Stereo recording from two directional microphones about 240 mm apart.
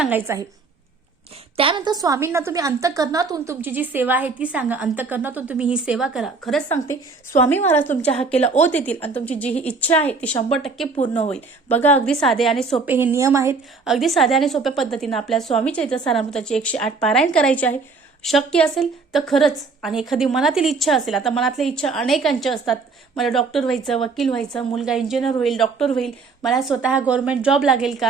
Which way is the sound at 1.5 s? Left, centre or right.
Right.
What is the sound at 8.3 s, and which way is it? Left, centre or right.
A woman's voice, left.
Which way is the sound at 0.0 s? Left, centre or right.
Centre.